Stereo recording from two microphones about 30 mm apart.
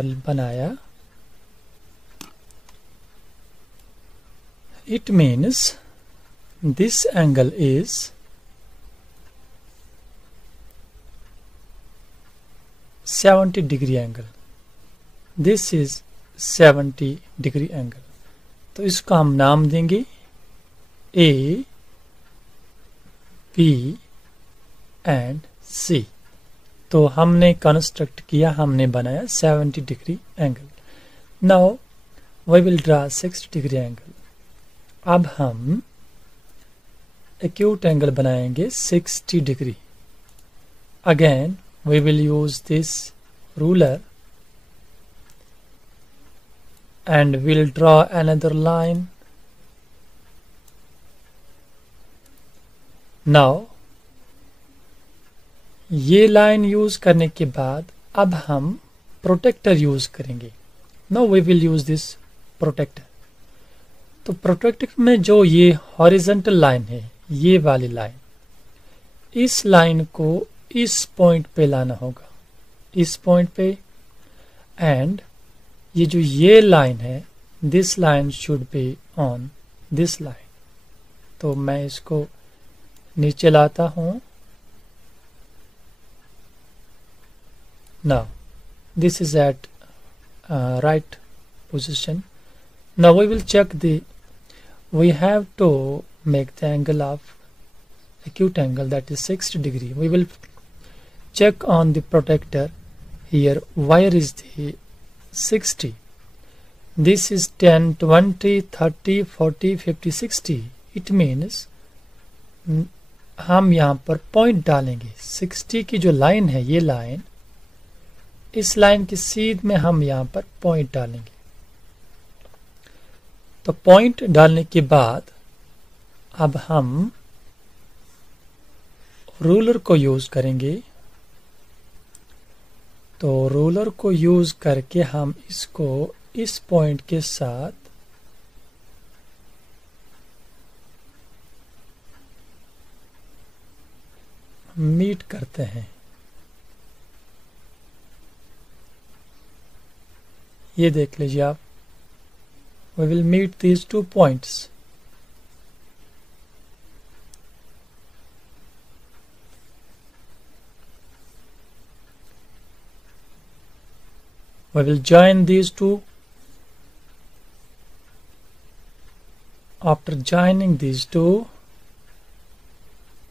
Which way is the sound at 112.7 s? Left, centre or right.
Centre.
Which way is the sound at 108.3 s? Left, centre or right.
Centre.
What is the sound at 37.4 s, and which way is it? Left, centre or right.
Speech, centre.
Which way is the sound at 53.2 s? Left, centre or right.
Centre.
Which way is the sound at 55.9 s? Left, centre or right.
Centre.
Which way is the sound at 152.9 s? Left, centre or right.
Centre.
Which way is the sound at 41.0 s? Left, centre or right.
Centre.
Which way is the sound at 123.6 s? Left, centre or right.
Centre.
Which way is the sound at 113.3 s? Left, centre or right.
Centre.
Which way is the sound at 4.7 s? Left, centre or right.
Centre.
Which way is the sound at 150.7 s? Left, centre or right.
Centre.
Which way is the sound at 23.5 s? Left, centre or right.
Centre.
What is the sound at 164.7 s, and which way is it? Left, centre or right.
Speech, centre.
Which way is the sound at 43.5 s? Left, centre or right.
Centre.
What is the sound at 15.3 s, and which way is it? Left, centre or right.
Speech, centre.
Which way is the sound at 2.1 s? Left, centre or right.
Centre.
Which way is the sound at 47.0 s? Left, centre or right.
Centre.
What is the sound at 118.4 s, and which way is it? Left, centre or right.
Speech, centre.